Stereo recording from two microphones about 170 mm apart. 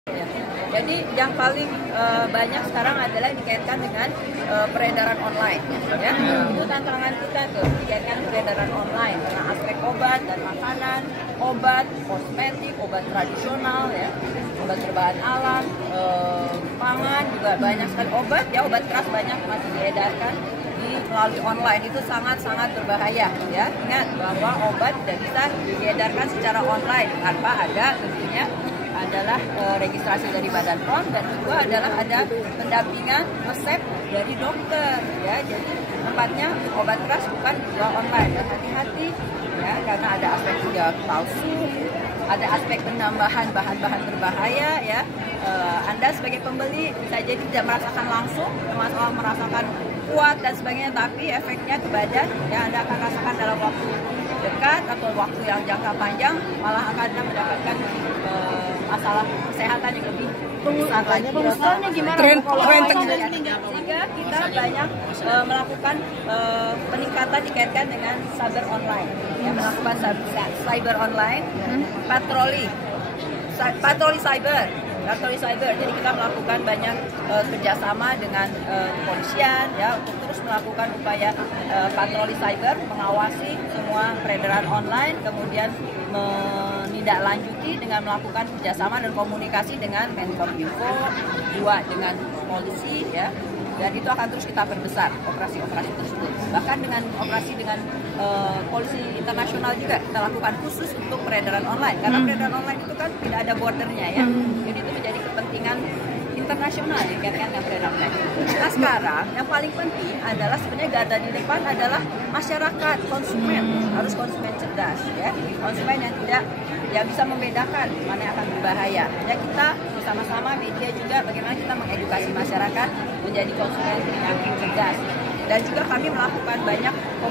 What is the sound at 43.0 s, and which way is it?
A woman's voice, 20° right (ahead or behind).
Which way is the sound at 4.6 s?
25° right (ahead or behind).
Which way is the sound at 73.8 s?
20° right (ahead or behind).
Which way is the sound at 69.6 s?
25° right (ahead or behind).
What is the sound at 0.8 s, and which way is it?
Speech, 20° right (ahead or behind).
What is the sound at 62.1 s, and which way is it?
Speech, 45° right (ahead or behind).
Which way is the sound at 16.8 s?
25° right (ahead or behind).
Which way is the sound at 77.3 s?
25° right (ahead or behind).